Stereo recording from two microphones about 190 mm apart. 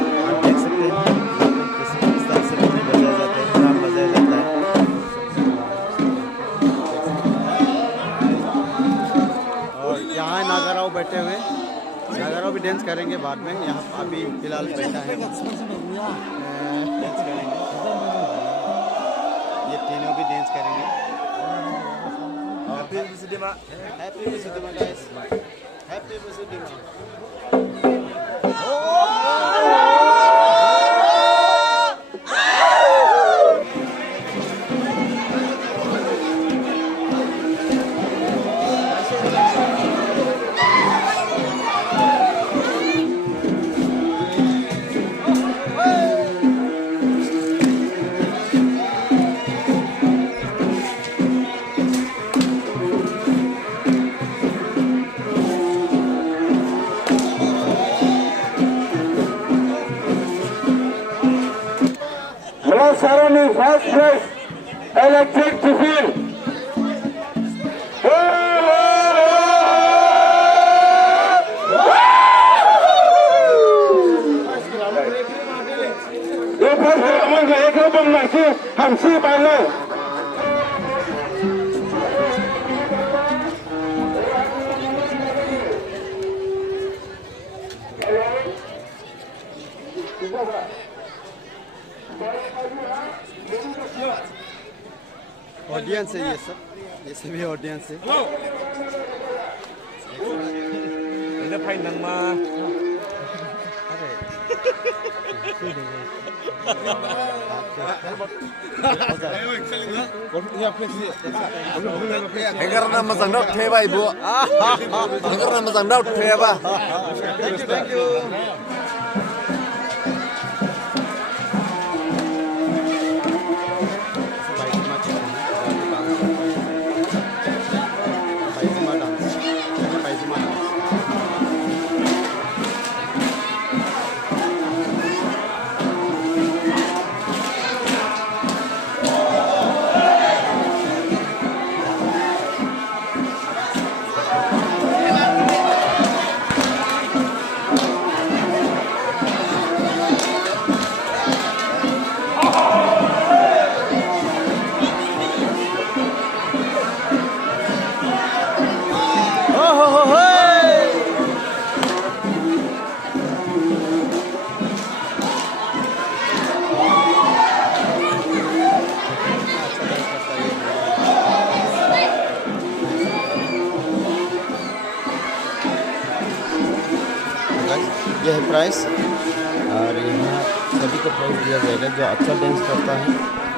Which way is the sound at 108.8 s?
55° left (ahead or behind).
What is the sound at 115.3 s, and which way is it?
A man's voice, 30° left (ahead or behind).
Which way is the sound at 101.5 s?
10° right (ahead or behind).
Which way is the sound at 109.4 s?
75° left (ahead or behind).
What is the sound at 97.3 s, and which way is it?
Speech, centre (ahead or behind).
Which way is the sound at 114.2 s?
10° left (ahead or behind).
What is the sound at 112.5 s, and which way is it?
A man's voice, 15° left (ahead or behind).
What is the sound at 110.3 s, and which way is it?
A man's voice, 35° left (ahead or behind).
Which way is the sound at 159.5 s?
10° right (ahead or behind).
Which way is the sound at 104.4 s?
35° right (ahead or behind).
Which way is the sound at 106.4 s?
25° right (ahead or behind).